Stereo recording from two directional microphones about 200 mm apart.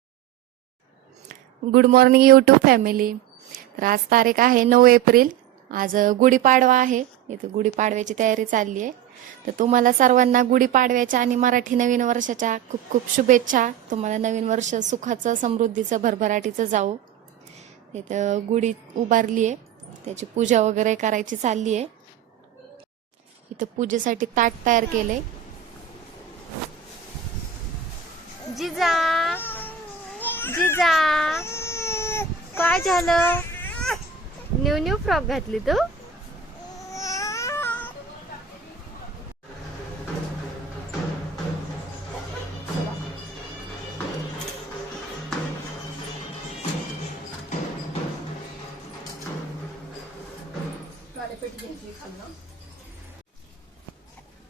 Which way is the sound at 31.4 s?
15° left (ahead or behind).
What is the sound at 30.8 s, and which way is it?
Speech, centre (ahead or behind).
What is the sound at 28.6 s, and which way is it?
Speech, centre (ahead or behind).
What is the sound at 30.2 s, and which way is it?
Children playing, 10° left (ahead or behind).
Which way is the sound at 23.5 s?
40° right (ahead or behind).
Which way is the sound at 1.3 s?
45° right (ahead or behind).